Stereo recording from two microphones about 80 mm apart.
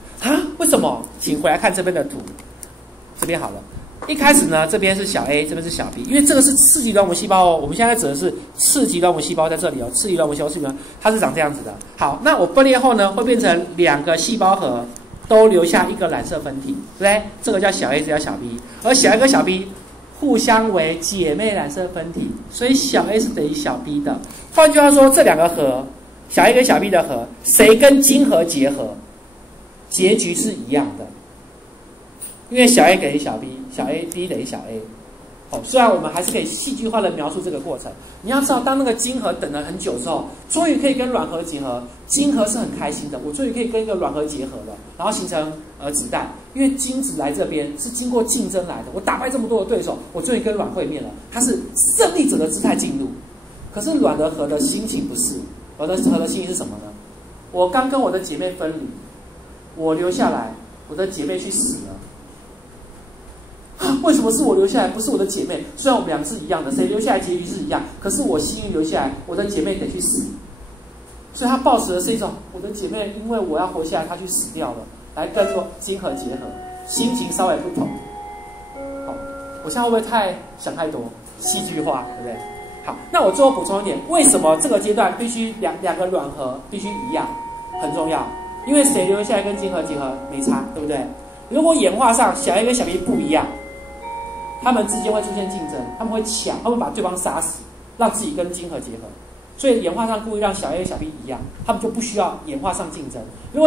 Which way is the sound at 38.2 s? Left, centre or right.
Right.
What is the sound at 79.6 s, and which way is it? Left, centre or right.
A woman's voice, right.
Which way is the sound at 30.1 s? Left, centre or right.
Right.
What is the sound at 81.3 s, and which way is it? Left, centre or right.
Speech, right.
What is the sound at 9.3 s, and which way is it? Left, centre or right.
A man's voice, right.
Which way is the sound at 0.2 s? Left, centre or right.
Right.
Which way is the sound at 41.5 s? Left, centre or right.
Right.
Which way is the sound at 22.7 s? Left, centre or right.
Right.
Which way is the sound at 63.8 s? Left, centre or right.
Right.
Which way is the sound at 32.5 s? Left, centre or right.
Right.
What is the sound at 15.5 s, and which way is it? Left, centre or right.
A man's voice, right.